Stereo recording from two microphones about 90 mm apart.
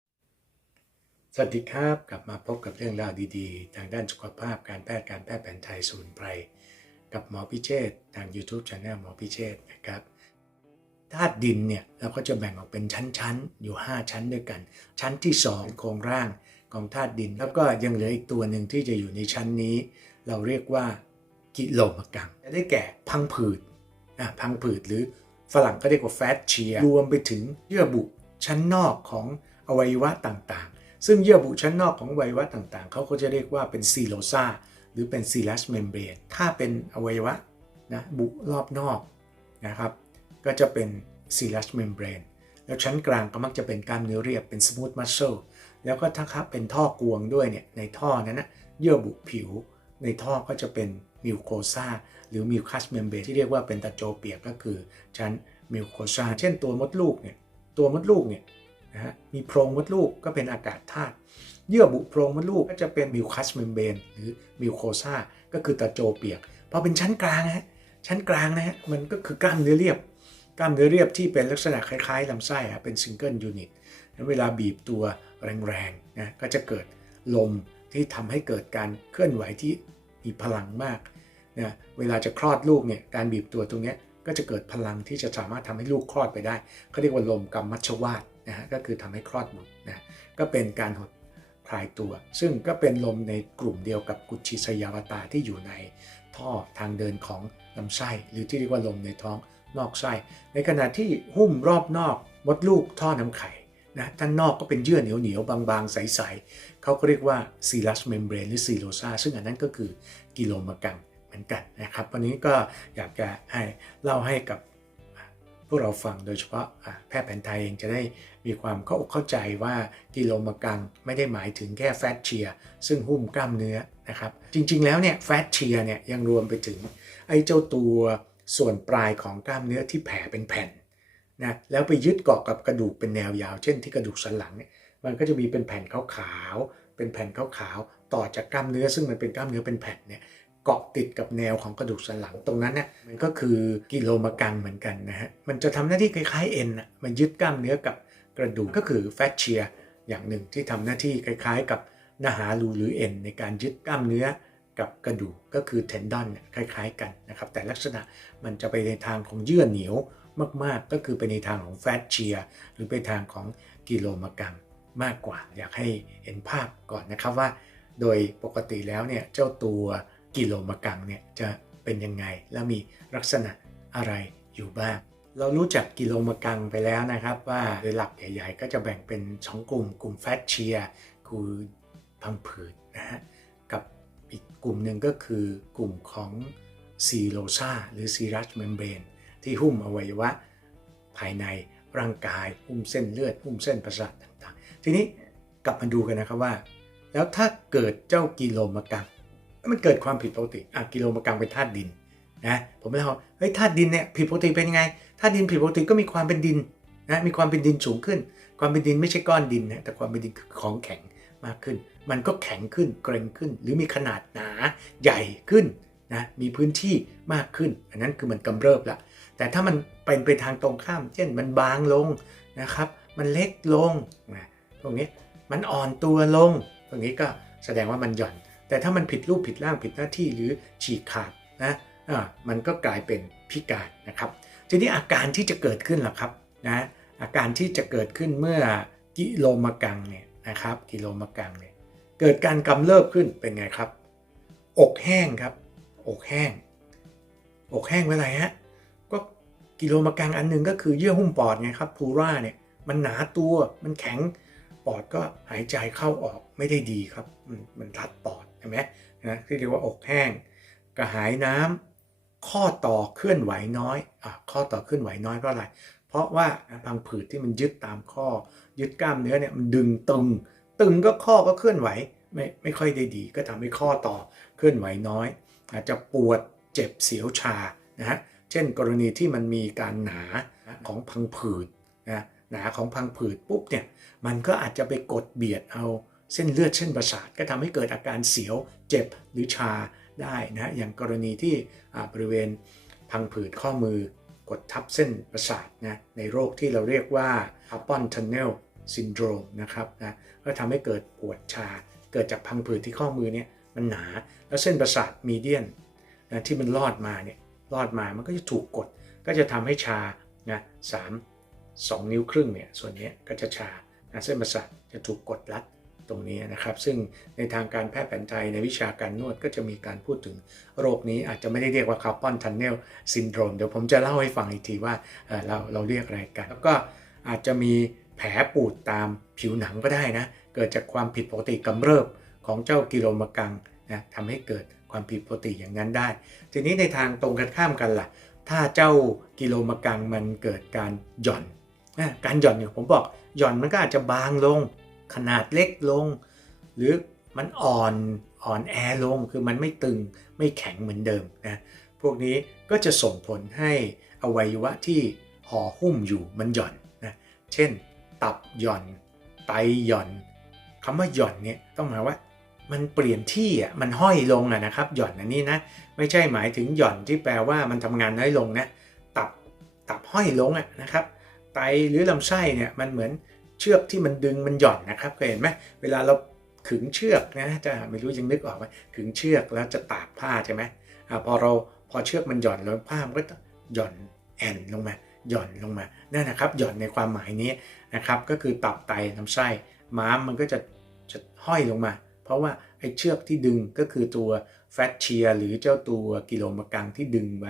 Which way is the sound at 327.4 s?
Centre (ahead or behind).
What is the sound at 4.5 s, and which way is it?
Speech, 15° right (ahead or behind).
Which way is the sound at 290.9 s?
15° right (ahead or behind).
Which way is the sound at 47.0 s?
Centre (ahead or behind).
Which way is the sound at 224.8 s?
Centre (ahead or behind).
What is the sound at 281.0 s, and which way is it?
Speech, centre (ahead or behind).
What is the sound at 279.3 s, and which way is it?
Speech, 15° right (ahead or behind).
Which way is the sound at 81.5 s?
5° right (ahead or behind).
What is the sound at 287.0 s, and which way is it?
Speech, centre (ahead or behind).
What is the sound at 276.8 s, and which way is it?
Speech, 15° right (ahead or behind).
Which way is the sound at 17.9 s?
25° right (ahead or behind).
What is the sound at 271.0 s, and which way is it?
Speech, centre (ahead or behind).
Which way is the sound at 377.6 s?
15° right (ahead or behind).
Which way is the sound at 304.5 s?
Centre (ahead or behind).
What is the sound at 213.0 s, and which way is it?
Speech, 20° right (ahead or behind).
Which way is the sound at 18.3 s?
Centre (ahead or behind).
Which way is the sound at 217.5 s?
20° right (ahead or behind).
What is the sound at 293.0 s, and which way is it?
Speech, 5° left (ahead or behind).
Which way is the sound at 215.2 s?
Centre (ahead or behind).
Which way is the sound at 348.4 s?
10° right (ahead or behind).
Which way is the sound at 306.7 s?
5° right (ahead or behind).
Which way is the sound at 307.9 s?
10° right (ahead or behind).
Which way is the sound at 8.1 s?
Centre (ahead or behind).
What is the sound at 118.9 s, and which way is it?
Speech, centre (ahead or behind).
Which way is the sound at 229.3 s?
5° left (ahead or behind).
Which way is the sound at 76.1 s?
10° right (ahead or behind).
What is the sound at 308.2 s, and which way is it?
Speech, 5° left (ahead or behind).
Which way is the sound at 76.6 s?
Centre (ahead or behind).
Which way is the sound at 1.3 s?
5° right (ahead or behind).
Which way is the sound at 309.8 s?
10° right (ahead or behind).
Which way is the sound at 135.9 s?
Centre (ahead or behind).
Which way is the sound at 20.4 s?
10° right (ahead or behind).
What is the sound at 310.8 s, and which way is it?
Speech, centre (ahead or behind).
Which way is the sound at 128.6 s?
10° right (ahead or behind).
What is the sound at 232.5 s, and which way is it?
Speech, 5° right (ahead or behind).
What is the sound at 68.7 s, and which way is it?
Speech, 5° right (ahead or behind).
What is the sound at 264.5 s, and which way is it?
Speech, 5° right (ahead or behind).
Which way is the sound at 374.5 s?
5° right (ahead or behind).